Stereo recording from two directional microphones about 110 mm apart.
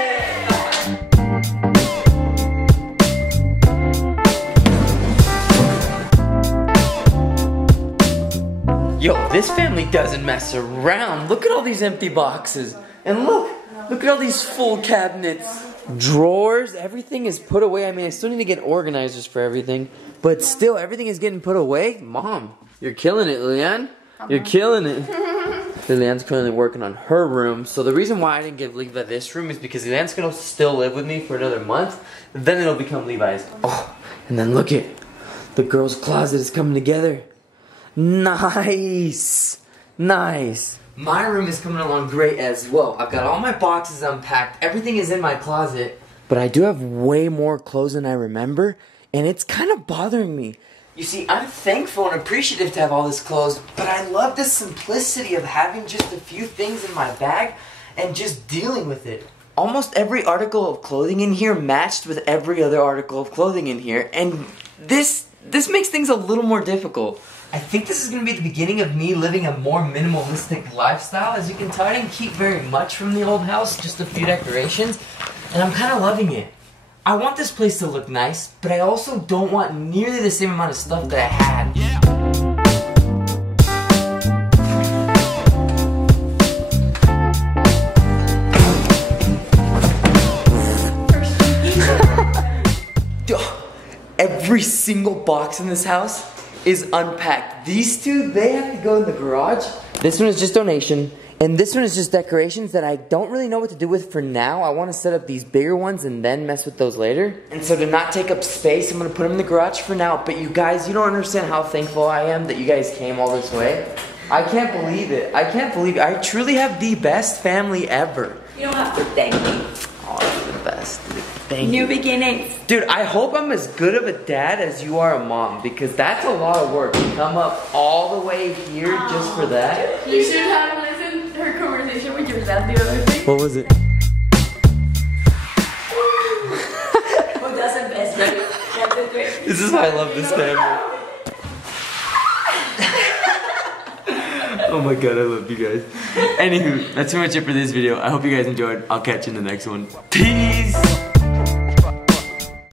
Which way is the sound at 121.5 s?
10° left (ahead or behind).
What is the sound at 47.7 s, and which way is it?
Speech, 45° right (ahead or behind).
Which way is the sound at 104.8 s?
20° right (ahead or behind).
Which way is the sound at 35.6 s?
40° right (ahead or behind).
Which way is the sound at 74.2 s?
20° left (ahead or behind).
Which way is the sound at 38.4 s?
15° right (ahead or behind).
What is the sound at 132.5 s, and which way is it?
Music, 10° right (ahead or behind).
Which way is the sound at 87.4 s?
Centre (ahead or behind).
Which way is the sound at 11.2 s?
10° right (ahead or behind).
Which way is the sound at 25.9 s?
20° right (ahead or behind).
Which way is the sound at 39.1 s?
Centre (ahead or behind).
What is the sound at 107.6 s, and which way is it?
A woman's voice, 5° right (ahead or behind).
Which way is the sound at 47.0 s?
25° right (ahead or behind).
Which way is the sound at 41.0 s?
5° right (ahead or behind).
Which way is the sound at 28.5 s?
15° right (ahead or behind).